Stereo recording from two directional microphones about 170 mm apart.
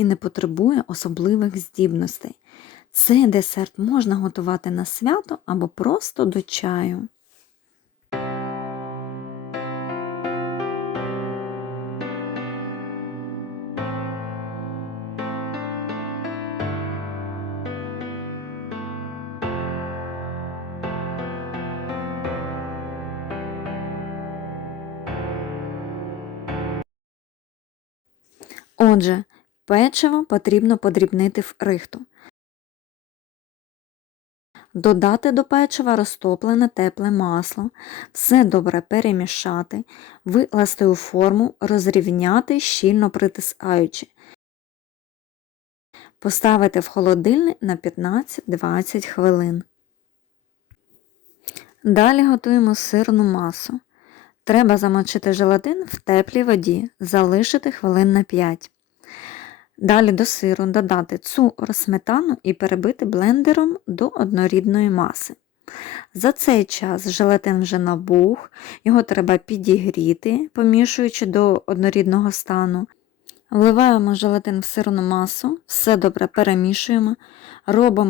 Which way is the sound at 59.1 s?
40° left (ahead or behind).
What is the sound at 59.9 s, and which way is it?
A woman's voice, 35° left (ahead or behind).